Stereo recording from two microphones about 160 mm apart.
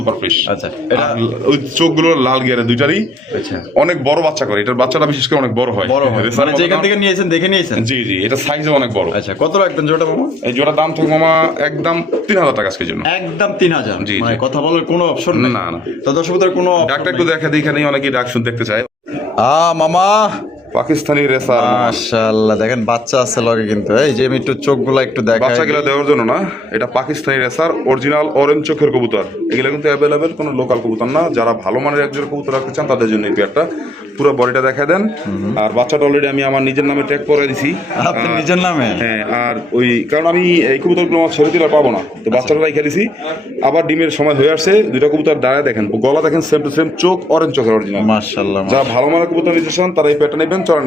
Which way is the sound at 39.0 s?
45° right (ahead or behind).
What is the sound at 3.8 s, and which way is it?
Speech, 25° right (ahead or behind).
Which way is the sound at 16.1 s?
55° left (ahead or behind).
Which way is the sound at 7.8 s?
50° right (ahead or behind).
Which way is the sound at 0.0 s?
60° right (ahead or behind).